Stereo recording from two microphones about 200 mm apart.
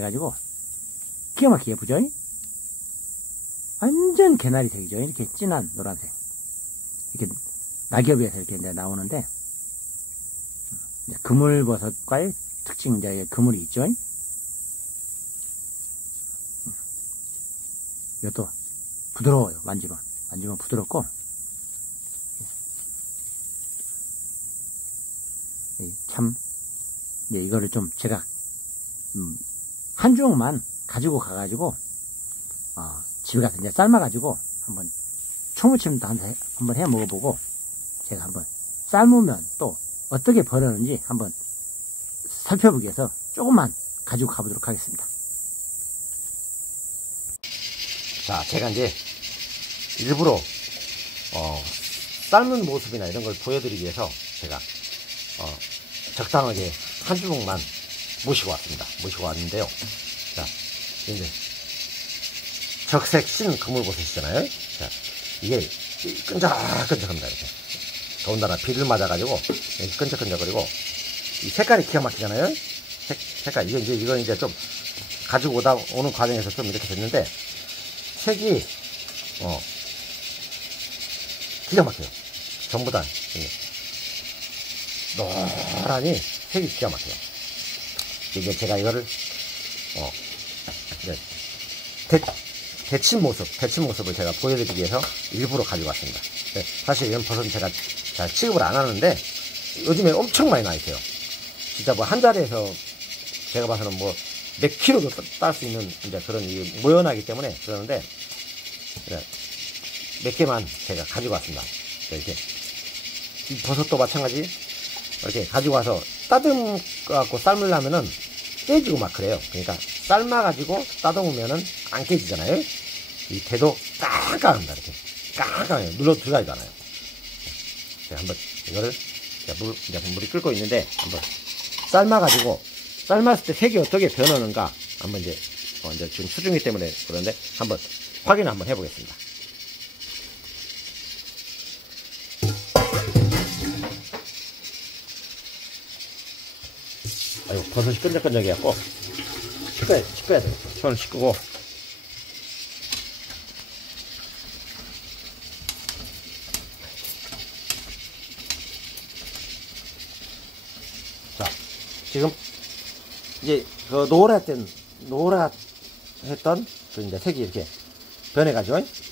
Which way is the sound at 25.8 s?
20° left (ahead or behind).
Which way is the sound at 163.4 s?
Centre (ahead or behind).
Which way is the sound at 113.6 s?
Centre (ahead or behind).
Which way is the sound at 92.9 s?
15° right (ahead or behind).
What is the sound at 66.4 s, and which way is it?
Rub, 5° right (ahead or behind).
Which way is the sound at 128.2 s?
5° right (ahead or behind).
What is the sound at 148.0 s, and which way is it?
Speech, 20° left (ahead or behind).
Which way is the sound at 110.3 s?
10° right (ahead or behind).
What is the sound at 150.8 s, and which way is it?
Speech, 10° left (ahead or behind).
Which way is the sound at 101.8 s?
5° right (ahead or behind).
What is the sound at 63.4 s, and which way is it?
Rub, 5° right (ahead or behind).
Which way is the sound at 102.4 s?
5° left (ahead or behind).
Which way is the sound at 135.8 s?
15° left (ahead or behind).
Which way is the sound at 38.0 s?
15° left (ahead or behind).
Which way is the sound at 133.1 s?
5° right (ahead or behind).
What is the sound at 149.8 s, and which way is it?
Speech, 30° left (ahead or behind).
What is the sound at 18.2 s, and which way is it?
Speech, 15° left (ahead or behind).